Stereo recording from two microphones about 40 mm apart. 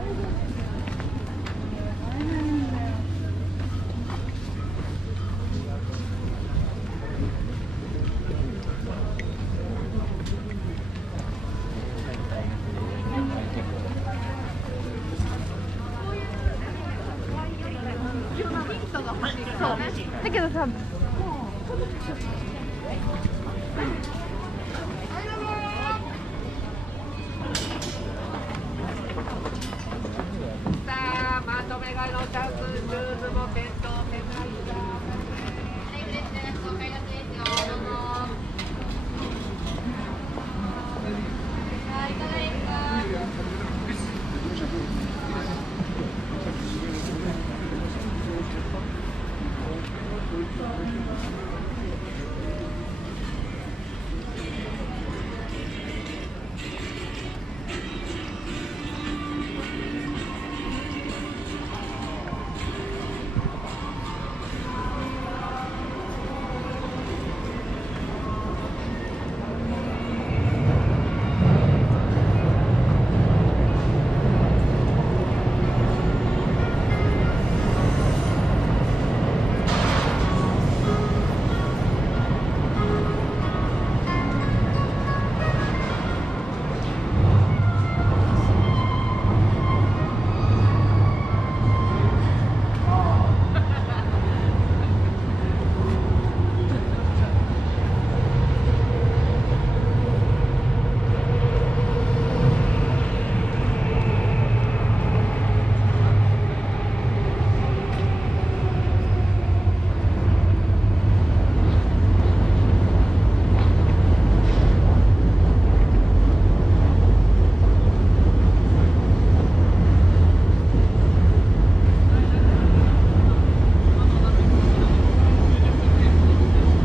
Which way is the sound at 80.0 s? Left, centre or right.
Left.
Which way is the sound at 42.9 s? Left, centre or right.
Left.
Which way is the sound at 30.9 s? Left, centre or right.
Left.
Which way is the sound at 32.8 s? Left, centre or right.
Left.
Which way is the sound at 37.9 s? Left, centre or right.
Centre.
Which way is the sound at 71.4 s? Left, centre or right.
Centre.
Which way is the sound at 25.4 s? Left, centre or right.
Centre.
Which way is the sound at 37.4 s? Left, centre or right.
Centre.